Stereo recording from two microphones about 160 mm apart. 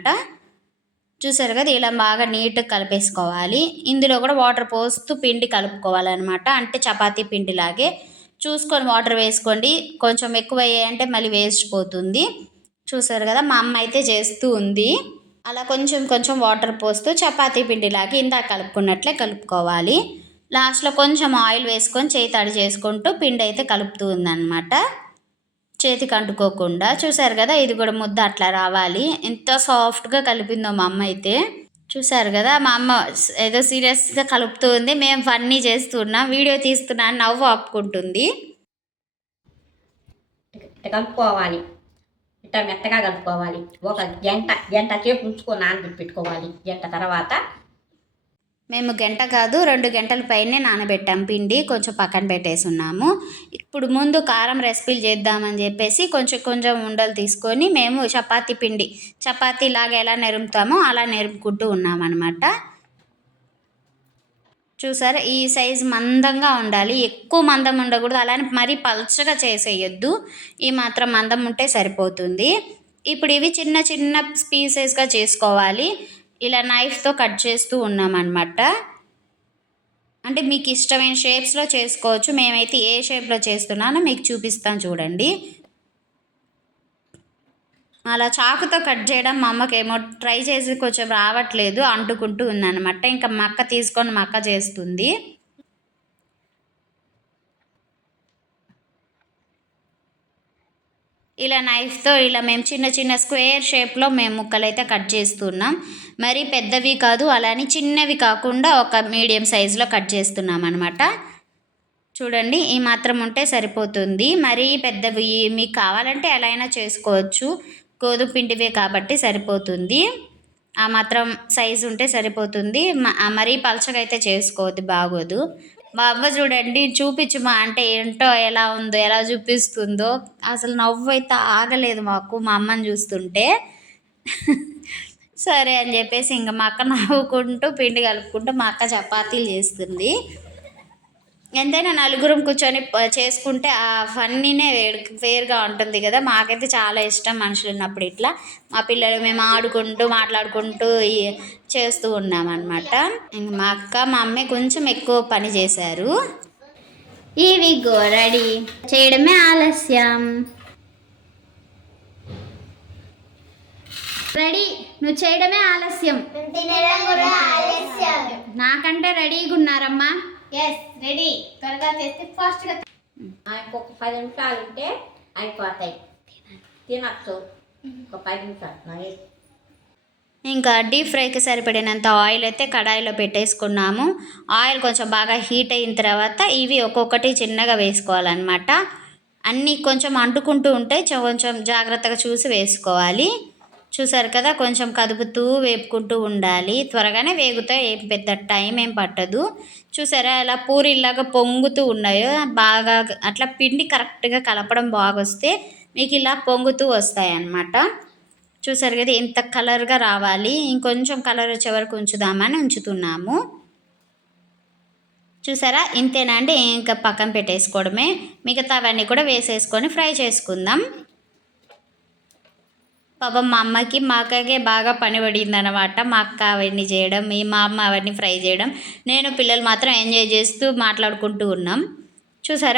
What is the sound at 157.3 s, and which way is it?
A woman's voice, 60° right (ahead or behind).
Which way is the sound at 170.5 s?
60° left (ahead or behind).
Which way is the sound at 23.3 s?
15° right (ahead or behind).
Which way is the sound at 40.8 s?
5° right (ahead or behind).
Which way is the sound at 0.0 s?
15° right (ahead or behind).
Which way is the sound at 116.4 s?
10° right (ahead or behind).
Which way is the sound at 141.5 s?
10° right (ahead or behind).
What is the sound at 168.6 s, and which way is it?
A woman's voice, 75° right (ahead or behind).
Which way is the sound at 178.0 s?
25° right (ahead or behind).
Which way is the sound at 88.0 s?
10° right (ahead or behind).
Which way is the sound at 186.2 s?
10° right (ahead or behind).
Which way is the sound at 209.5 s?
10° right (ahead or behind).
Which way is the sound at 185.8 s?
10° right (ahead or behind).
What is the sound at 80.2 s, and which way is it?
A woman's voice, 15° right (ahead or behind).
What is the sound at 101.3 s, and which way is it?
A woman's voice, 10° right (ahead or behind).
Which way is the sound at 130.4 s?
25° right (ahead or behind).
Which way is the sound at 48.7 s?
15° right (ahead or behind).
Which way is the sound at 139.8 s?
15° right (ahead or behind).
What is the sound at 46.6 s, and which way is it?
A woman's voice, centre (ahead or behind).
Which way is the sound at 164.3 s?
90° right.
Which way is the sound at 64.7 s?
15° right (ahead or behind).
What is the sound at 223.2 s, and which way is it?
A woman's voice, 10° right (ahead or behind).